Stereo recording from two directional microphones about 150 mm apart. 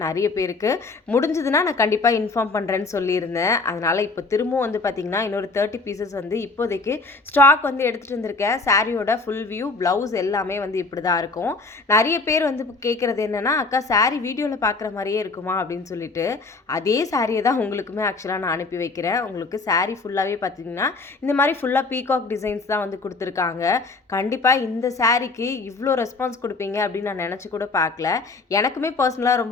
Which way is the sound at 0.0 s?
20° left (ahead or behind).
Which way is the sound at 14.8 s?
20° left (ahead or behind).